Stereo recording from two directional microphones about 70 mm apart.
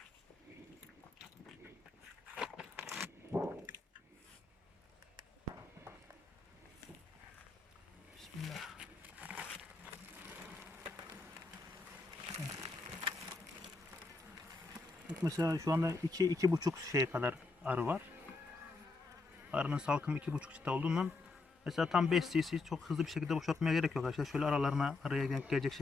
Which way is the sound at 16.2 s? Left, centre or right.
Right.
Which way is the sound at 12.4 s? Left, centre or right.
Right.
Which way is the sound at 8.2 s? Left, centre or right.
Centre.